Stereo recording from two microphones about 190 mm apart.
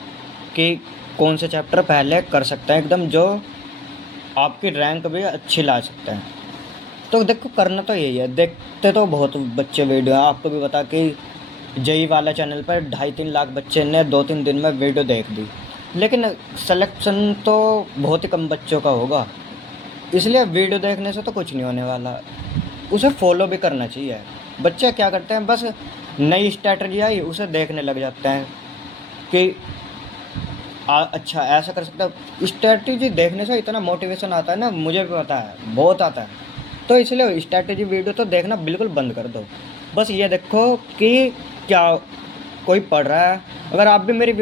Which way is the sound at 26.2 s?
35° right (ahead or behind).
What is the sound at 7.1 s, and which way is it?
Speech, 45° right (ahead or behind).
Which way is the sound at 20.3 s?
40° right (ahead or behind).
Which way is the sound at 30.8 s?
35° right (ahead or behind).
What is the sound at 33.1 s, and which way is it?
Speech, 35° right (ahead or behind).